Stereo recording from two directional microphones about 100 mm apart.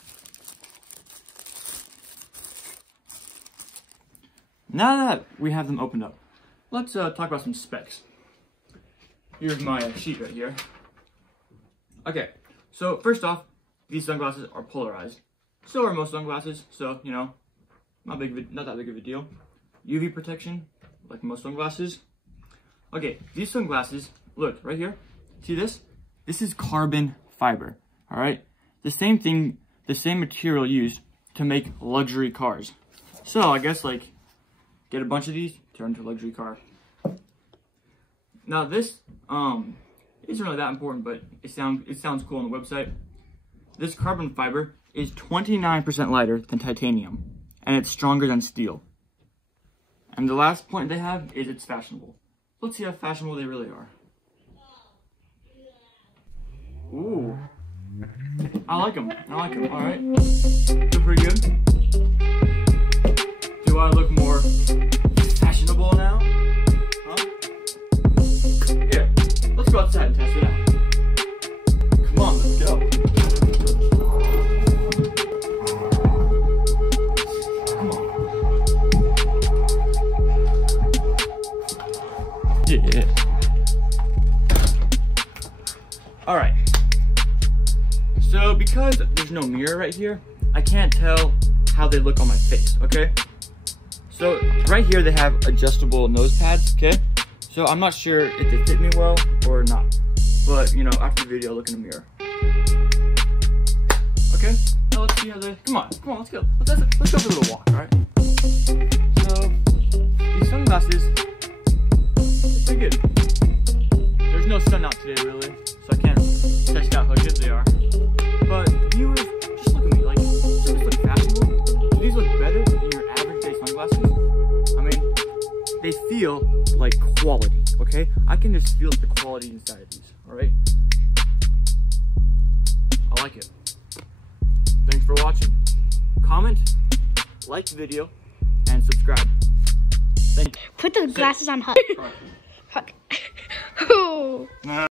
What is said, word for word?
Now that we have them opened up, let's uh, talk about some specs. Here's my uh, sheet right here. Okay, so first off, these sunglasses are polarized. So are most sunglasses, so, you know, not big of a, not that big of a deal. U V protection, like most sunglasses. Okay, these sunglasses, look, right here, see this? This is carbon fiber, all right? The same thing, the same material used to make luxury cars. So I guess, like, get a bunch of these, turn into a luxury car. Now this um, isn't really that important, but it sounds it sounds cool on the website. This carbon fiber is twenty-nine percent lighter than titanium, and it's stronger than steel. And the last point they have is it's fashionable. Let's see how fashionable they really are. Ooh, I like them. I like them. All right, they're pretty good. Do I look more fashionable now? Huh? Here, let's go outside and test it out. Come on, let's go. Come on. Yeah. All right. So because there's no mirror right here, I can't tell how they look on my face, okay? So right here they have adjustable nose pads, okay? So I'm not sure if they fit me well or not. But, you know, after the video, look in the mirror. Okay, now let's see how they, come on, come on, let's go. Let's, let's go for a little walk, all right? So, these sunglasses, they're good. There's no sun out today, really, so I can't test out how good they are. But viewers, just look at me, like, these look fashionable. These look better than your average day sunglasses. I mean, they feel like quality, okay? I can just feel the quality inside of these, all right? I like it. Thanks for watching. Comment, like the video, and subscribe. Thank you. Put the glasses on Huck. Huck. Oh.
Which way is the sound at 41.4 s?
10° left (ahead or behind).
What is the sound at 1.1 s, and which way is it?
Crumpling, 15° left (ahead or behind).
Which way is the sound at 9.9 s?
15° left (ahead or behind).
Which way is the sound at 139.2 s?
Centre (ahead or behind).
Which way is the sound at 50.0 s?
15° left (ahead or behind).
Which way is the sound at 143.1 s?
5° left (ahead or behind).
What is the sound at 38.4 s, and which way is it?
Speech, 15° left (ahead or behind).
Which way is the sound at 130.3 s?
10° left (ahead or behind).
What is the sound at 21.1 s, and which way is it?
Speech, 15° left (ahead or behind).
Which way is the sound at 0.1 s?
15° left (ahead or behind).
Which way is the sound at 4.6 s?
15° left (ahead or behind).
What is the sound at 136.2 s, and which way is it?
Speech, 15° left (ahead or behind).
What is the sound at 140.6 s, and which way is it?
A woman's voice, 20° left (ahead or behind).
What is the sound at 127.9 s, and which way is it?
Speech, 20° left (ahead or behind).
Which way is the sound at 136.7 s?
Centre (ahead or behind).